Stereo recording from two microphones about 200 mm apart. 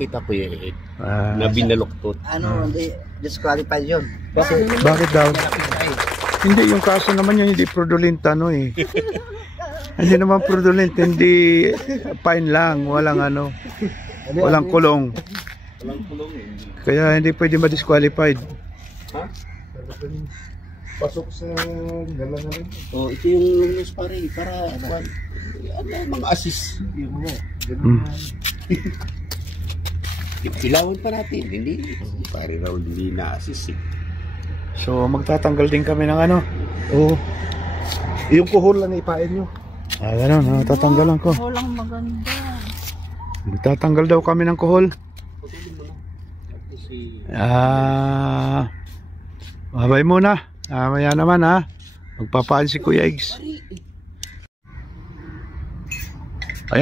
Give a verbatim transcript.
Kita ko yun, ah, na binaluktot. Ano, hindi, disqualified yun. Kasi, bakit daw? Hindi, yung kaso naman yun, hindi fraudulent ano eh. Hindi naman fraudulent, hindi fine lang, walang ano, walang kulong. Walang kulong eh. Kaya hindi pwede ma-disqualified. Ha? Pasok sa galangan rin. Oh, ito yung lungs pare, para ano, mga assist. Yung mga, ganun. Ilawan pa natin, hindi. Pare raw hindi na-assist eh. So magtatanggal din kami ng ano. Oo. Yung kuhol lang ipain nyo. Ah, gano'n, oh, tatanggalan ko. Kuhol lang maganda. Magtatanggal daw kami ng kuhol. Ah, babay muna. Ah, maya naman ha. Magpapaan si Kuya Igs.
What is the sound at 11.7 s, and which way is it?
Speech, centre (ahead or behind).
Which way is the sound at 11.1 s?
20° left (ahead or behind).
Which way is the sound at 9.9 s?
10° left (ahead or behind).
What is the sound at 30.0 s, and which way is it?
Speech, 50° left (ahead or behind).